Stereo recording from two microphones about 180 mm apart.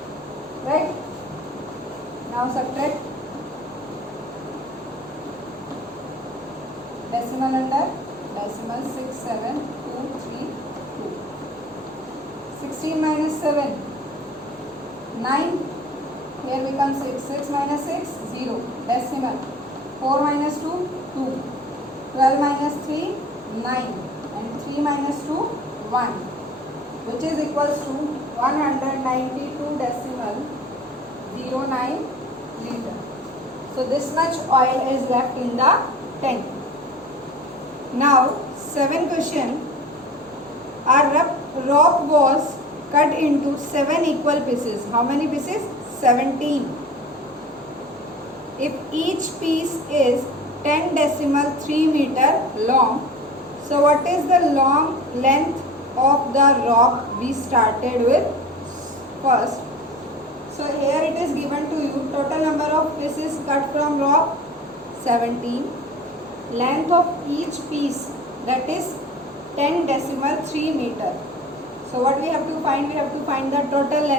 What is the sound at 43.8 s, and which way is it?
A woman's voice, 45° right (ahead or behind).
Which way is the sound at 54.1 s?
45° right (ahead or behind).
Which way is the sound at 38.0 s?
45° right (ahead or behind).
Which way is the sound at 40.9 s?
45° right (ahead or behind).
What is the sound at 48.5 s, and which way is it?
A woman's voice, 45° right (ahead or behind).